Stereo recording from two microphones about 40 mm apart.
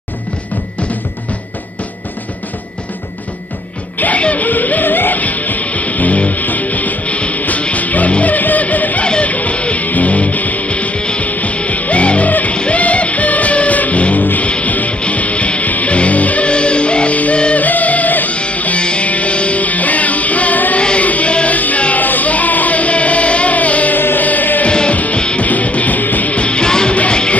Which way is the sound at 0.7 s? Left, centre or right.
Left.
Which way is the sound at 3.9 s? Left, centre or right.
Left.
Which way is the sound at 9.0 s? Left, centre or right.
Left.